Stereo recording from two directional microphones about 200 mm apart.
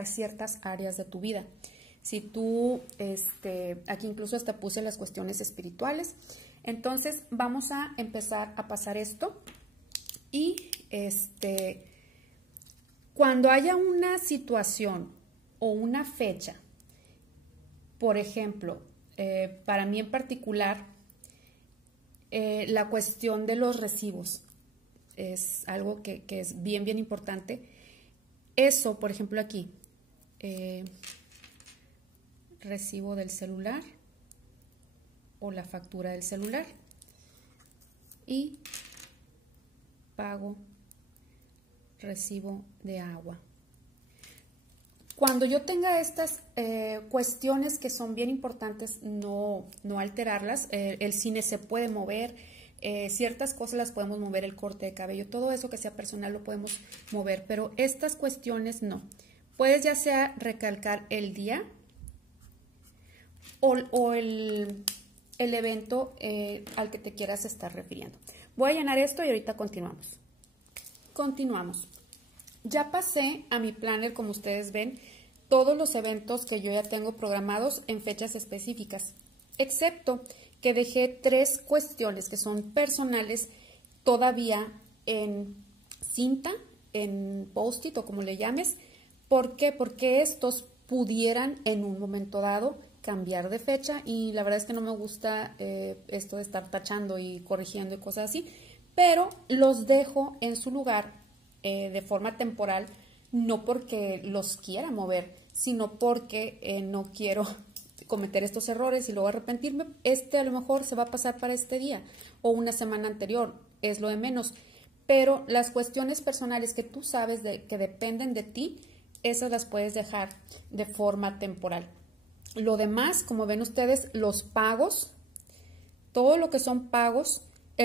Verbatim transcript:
ciertas áreas de tu vida. Si tú, este, aquí incluso hasta puse las cuestiones espirituales. Entonces vamos a empezar a pasar esto y este, cuando haya una situación o una fecha, por ejemplo, eh, para mí en particular, eh, la cuestión de los recibos es algo que, que es bien, bien importante. Eso, por ejemplo, aquí, eh, recibo del celular o la factura del celular y pago recibo de agua. Cuando yo tenga estas eh, cuestiones que son bien importantes, no, no alterarlas. Eh, el cine se puede mover, eh, ciertas cosas las podemos mover, el corte de cabello, todo eso que sea personal lo podemos mover, pero estas cuestiones no. Puedes ya sea recalcar el día o, o el, el evento eh, al que te quieras estar refiriendo. Voy a llenar esto y ahorita continuamos. Continuamos. Ya pasé a mi planner, como ustedes ven, todos los eventos que yo ya tengo programados en fechas específicas, excepto que dejé tres cuestiones que son personales todavía en cinta, en post-it o como le llames. ¿Por qué? Porque estos pudieran en un momento dado cambiar de fecha y la verdad es que no me gusta eh, esto de estar tachando y corrigiendo y cosas así, pero los dejo en su lugar eh, de forma temporal, no porque los quiera mover, sino porque eh, no quiero cometer estos errores y luego arrepentirme. Este a lo mejor se va a pasar para este día o una semana anterior, es lo de menos, pero las cuestiones personales que tú sabes de, que dependen de ti, esas las puedes dejar de forma temporal. Lo demás, como ven ustedes, los pagos, todo lo que son pagos,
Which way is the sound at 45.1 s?
20° right (ahead or behind).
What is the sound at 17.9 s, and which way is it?
A woman's voice, 50° right (ahead or behind).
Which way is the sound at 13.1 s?
40° right (ahead or behind).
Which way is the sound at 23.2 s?
30° right (ahead or behind).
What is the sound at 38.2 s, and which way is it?
Speech, 40° right (ahead or behind).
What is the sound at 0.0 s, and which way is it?
A woman's voice, 10° right (ahead or behind).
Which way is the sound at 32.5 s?
50° right (ahead or behind).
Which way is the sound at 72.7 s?
20° right (ahead or behind).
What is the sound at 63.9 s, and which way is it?
Speech, 30° right (ahead or behind).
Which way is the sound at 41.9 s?
50° right (ahead or behind).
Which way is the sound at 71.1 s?
25° right (ahead or behind).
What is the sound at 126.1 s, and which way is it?
A woman's voice, 30° right (ahead or behind).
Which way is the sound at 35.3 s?
50° right (ahead or behind).